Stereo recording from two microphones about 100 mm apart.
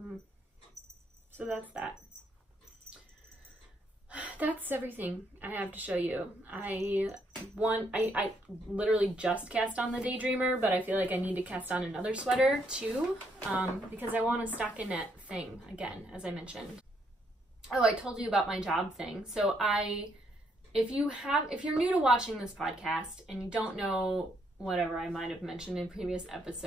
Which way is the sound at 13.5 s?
10° right (ahead or behind).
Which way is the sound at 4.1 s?
15° right (ahead or behind).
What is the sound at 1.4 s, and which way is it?
A woman's voice, 15° right (ahead or behind).